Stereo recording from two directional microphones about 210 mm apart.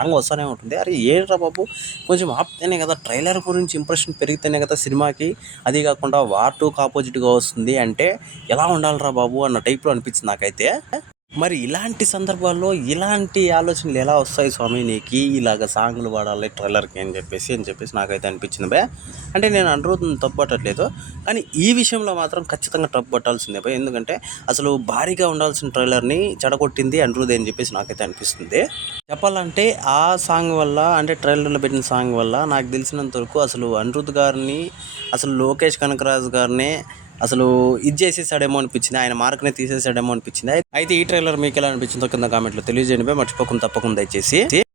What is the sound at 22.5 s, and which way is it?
Speech, 35° right (ahead or behind).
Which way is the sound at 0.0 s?
30° right (ahead or behind).